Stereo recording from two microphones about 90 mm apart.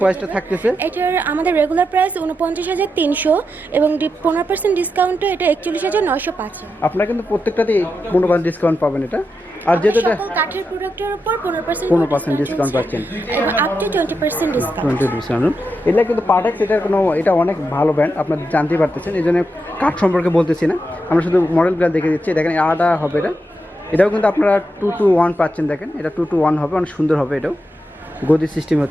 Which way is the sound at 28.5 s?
15° right (ahead or behind).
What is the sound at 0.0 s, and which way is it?
A woman's voice, 15° right (ahead or behind).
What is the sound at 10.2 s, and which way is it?
A woman's voice, 20° right (ahead or behind).